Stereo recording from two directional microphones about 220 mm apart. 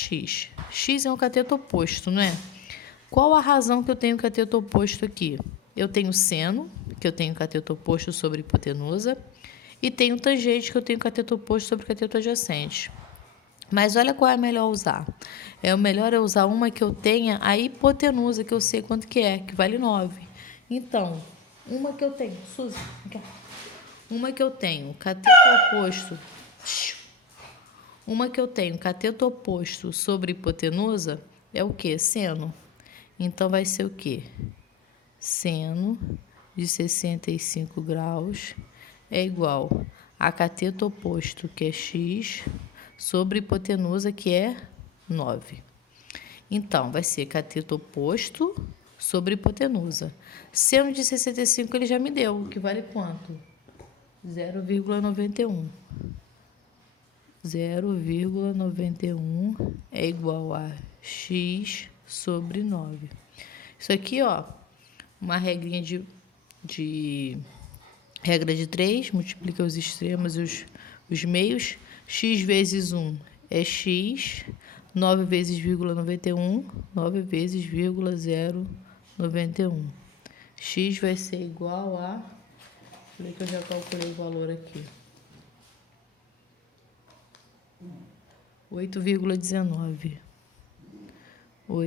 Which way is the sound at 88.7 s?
50° left (ahead or behind).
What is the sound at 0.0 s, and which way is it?
Speech, 45° left (ahead or behind).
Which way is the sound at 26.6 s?
40° left (ahead or behind).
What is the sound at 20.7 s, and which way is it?
Speech, 35° left (ahead or behind).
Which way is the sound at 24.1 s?
40° left (ahead or behind).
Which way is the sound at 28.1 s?
45° left (ahead or behind).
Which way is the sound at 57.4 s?
40° left (ahead or behind).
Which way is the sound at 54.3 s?
50° left (ahead or behind).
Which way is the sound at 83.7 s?
45° left (ahead or behind).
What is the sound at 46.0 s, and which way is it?
A woman's voice, 40° left (ahead or behind).